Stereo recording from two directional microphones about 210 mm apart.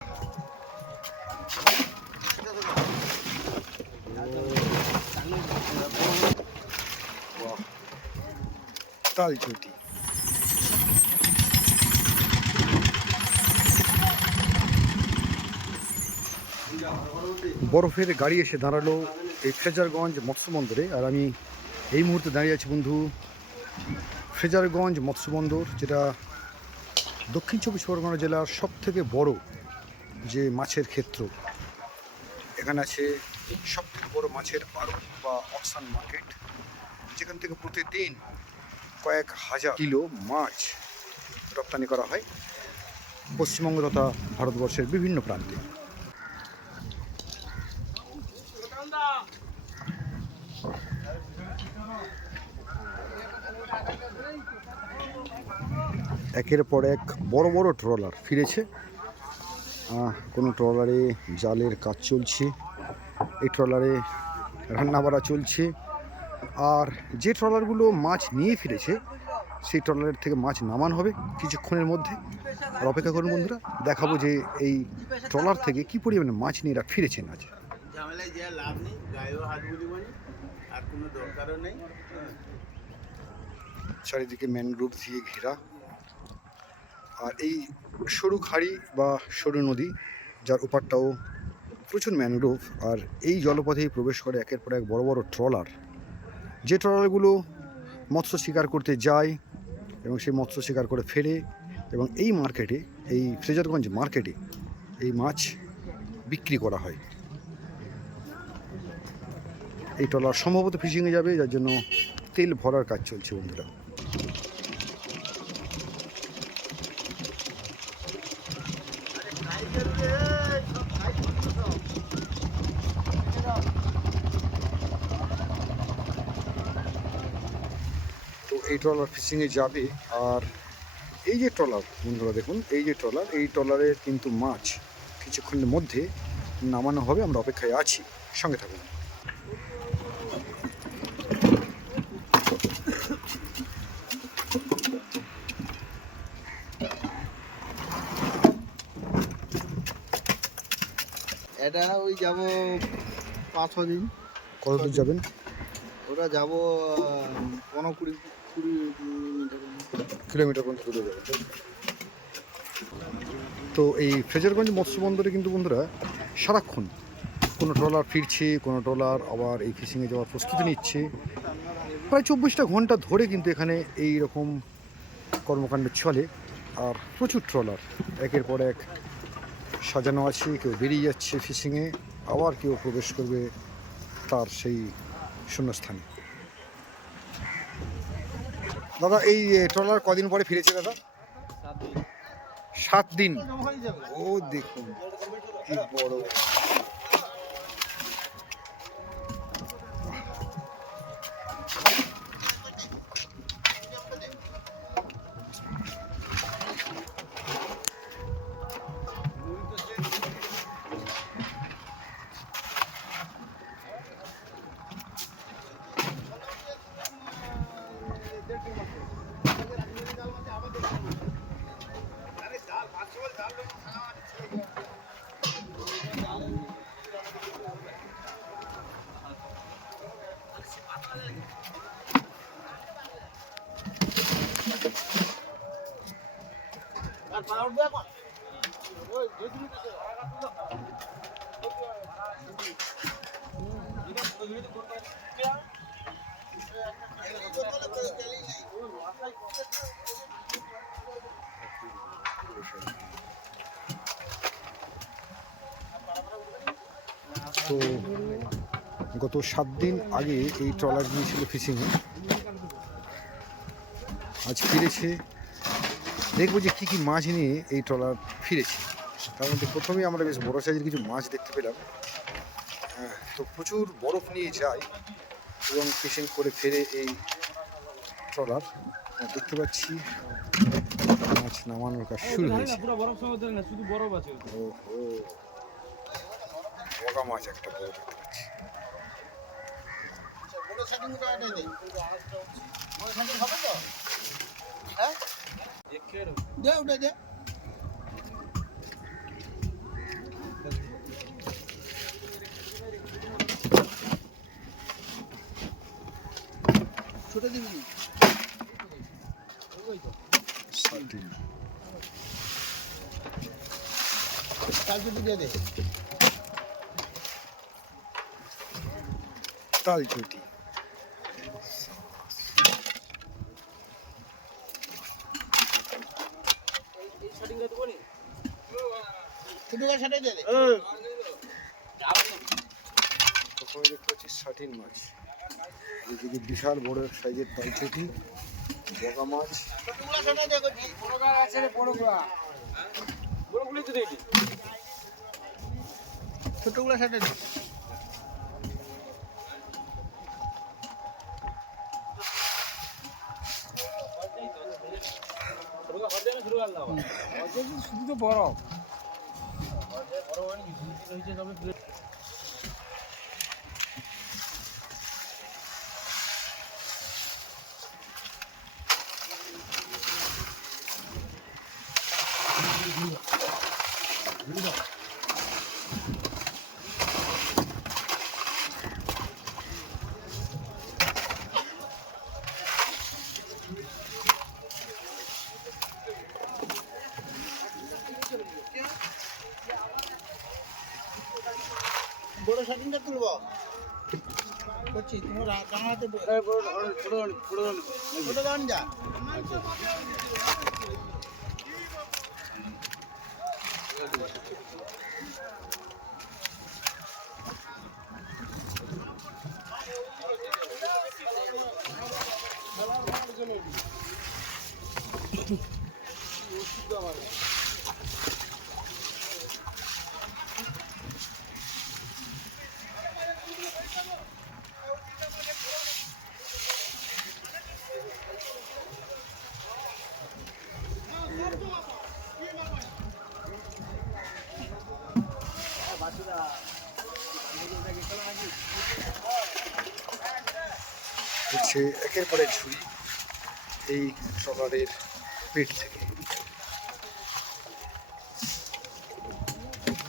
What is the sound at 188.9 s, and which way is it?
Speech, 15° right (ahead or behind).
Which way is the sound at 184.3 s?
Centre (ahead or behind).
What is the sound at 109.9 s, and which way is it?
Speech, 5° right (ahead or behind).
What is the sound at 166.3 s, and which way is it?
Speech, 5° right (ahead or behind).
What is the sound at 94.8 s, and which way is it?
Speech, 5° left (ahead or behind).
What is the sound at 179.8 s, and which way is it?
Speech, centre (ahead or behind).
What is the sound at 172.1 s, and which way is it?
Speech, 5° right (ahead or behind).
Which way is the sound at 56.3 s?
15° right (ahead or behind).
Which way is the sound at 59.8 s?
10° right (ahead or behind).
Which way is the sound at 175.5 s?
5° right (ahead or behind).